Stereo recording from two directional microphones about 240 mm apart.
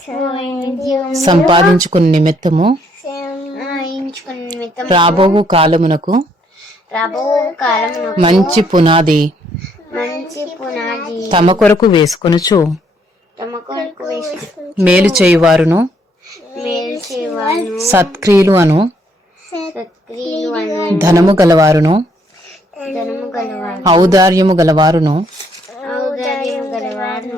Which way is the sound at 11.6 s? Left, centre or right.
Centre.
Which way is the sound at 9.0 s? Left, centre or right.
Right.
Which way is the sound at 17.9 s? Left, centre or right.
Centre.